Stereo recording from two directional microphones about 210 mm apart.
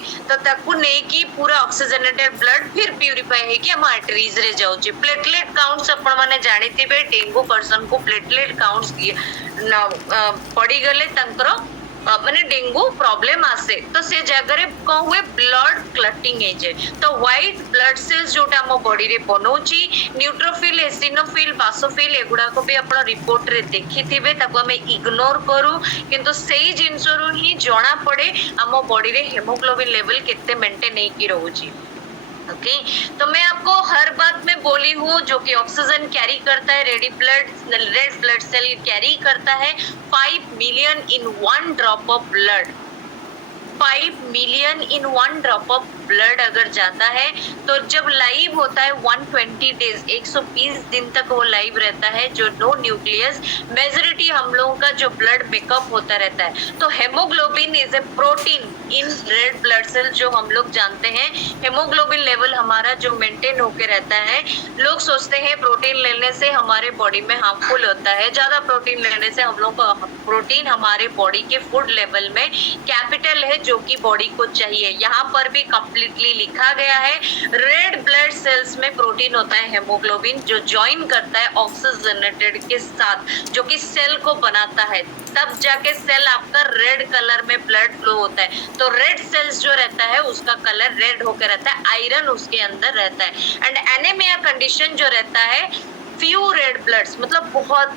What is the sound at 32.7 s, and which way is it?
A man's voice, 45° right (ahead or behind).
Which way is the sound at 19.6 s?
45° right (ahead or behind).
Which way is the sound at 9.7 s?
45° right (ahead or behind).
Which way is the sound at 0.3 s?
45° right (ahead or behind).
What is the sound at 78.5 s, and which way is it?
Speech, 45° right (ahead or behind).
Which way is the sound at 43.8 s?
45° right (ahead or behind).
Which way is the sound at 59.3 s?
45° right (ahead or behind).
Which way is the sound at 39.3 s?
45° right (ahead or behind).